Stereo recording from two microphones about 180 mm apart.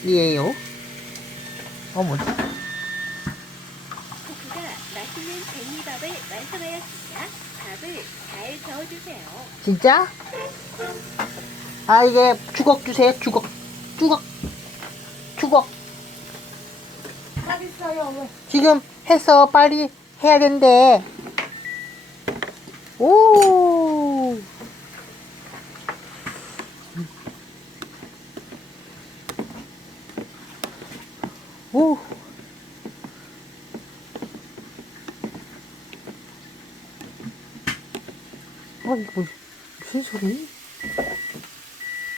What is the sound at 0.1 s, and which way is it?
A woman's voice, 10° left (ahead or behind).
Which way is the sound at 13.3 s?
5° left (ahead or behind).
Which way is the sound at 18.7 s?
5° left (ahead or behind).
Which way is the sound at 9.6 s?
20° left (ahead or behind).